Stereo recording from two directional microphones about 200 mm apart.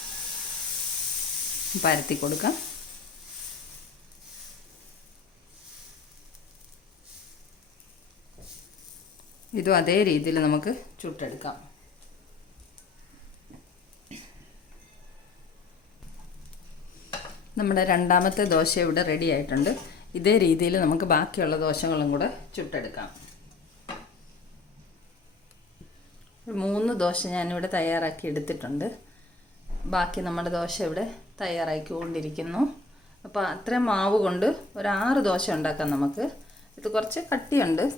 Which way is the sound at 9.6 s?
50° left (ahead or behind).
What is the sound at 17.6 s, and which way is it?
Speech, 50° left (ahead or behind).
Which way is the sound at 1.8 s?
55° left (ahead or behind).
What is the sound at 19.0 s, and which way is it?
Speech, 55° left (ahead or behind).